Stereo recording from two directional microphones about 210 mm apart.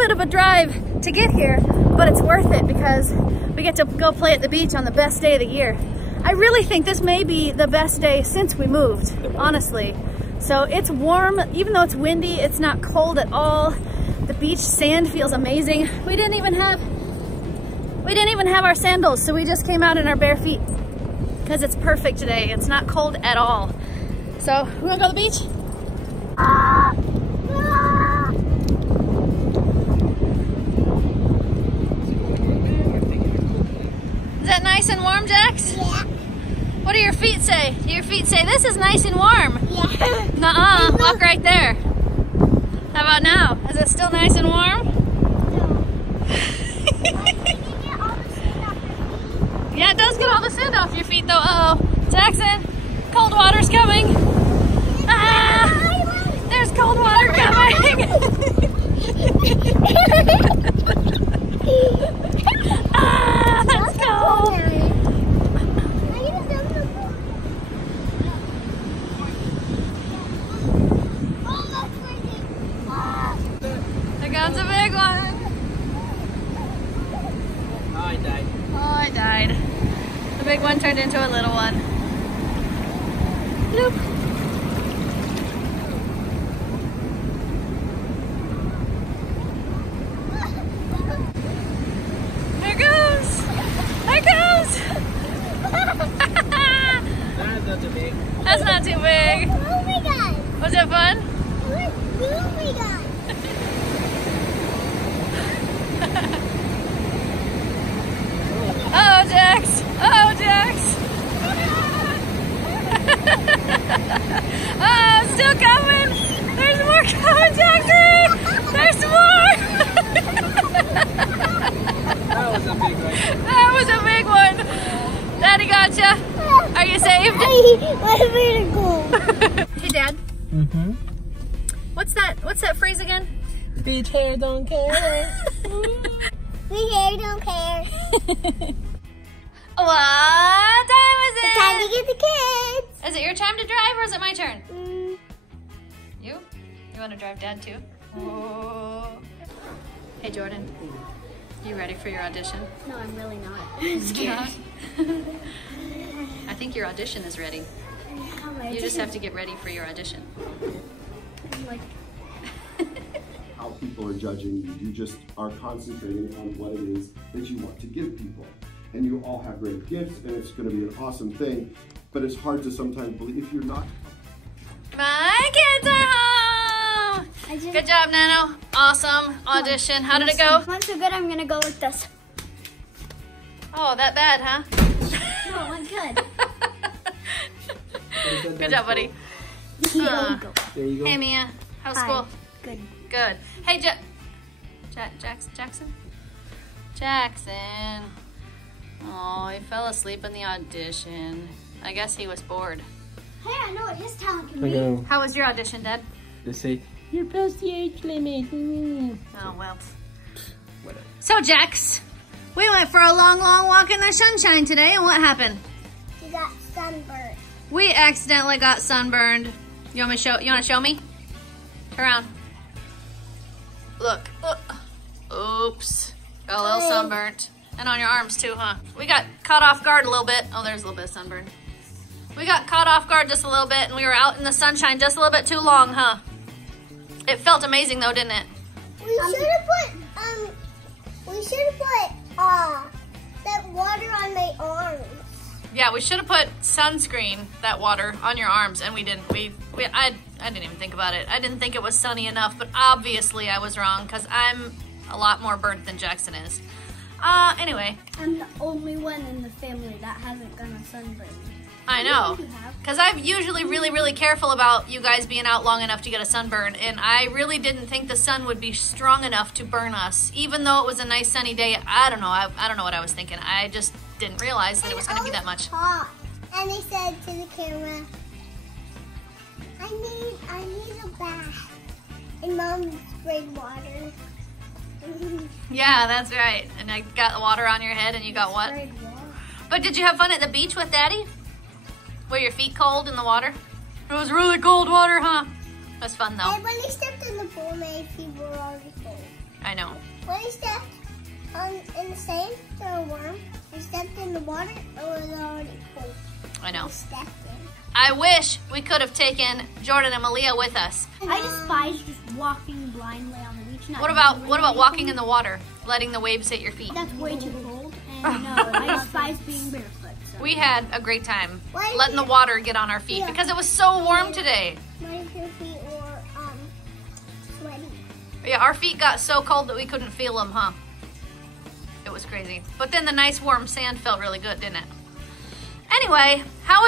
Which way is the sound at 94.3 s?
Centre (ahead or behind).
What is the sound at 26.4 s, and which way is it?
Crow, centre (ahead or behind).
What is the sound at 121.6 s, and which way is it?
Vehicle, centre (ahead or behind).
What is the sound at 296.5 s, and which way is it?
A child's voice, 15° left (ahead or behind).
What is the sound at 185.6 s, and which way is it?
Music, 5° left (ahead or behind).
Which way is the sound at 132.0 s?
5° right (ahead or behind).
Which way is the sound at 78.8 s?
15° left (ahead or behind).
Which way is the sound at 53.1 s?
Centre (ahead or behind).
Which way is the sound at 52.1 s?
5° left (ahead or behind).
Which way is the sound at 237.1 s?
5° left (ahead or behind).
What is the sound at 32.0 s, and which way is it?
Vehicle, 50° left (ahead or behind).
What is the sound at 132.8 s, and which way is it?
A woman's voice, 10° left (ahead or behind).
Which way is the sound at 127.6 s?
30° left (ahead or behind).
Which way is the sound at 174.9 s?
Centre (ahead or behind).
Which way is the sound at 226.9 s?
5° left (ahead or behind).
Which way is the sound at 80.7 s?
50° left (ahead or behind).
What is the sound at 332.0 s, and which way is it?
A woman's voice, 5° left (ahead or behind).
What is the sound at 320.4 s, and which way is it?
A woman's voice, centre (ahead or behind).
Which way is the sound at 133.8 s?
25° right (ahead or behind).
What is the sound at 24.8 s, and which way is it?
Speech, 15° left (ahead or behind).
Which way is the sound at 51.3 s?
Centre (ahead or behind).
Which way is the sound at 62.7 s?
Centre (ahead or behind).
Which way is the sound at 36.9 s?
Centre (ahead or behind).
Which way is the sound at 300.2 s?
15° left (ahead or behind).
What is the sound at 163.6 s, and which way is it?
A woman's voice, centre (ahead or behind).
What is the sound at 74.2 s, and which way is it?
Vehicle, centre (ahead or behind).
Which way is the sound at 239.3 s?
15° left (ahead or behind).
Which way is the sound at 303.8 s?
15° left (ahead or behind).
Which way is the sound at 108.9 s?
5° right (ahead or behind).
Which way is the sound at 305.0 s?
Centre (ahead or behind).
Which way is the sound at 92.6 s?
Centre (ahead or behind).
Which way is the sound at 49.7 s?
5° left (ahead or behind).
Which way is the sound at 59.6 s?
35° left (ahead or behind).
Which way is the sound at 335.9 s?
5° left (ahead or behind).